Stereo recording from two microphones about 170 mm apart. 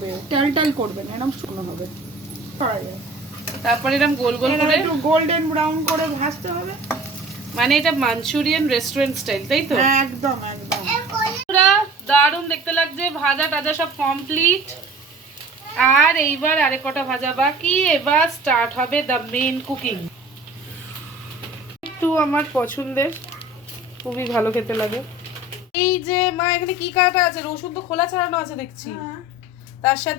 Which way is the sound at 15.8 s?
10° left (ahead or behind).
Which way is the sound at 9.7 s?
40° right (ahead or behind).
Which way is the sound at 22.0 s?
10° left (ahead or behind).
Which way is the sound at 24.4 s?
10° left (ahead or behind).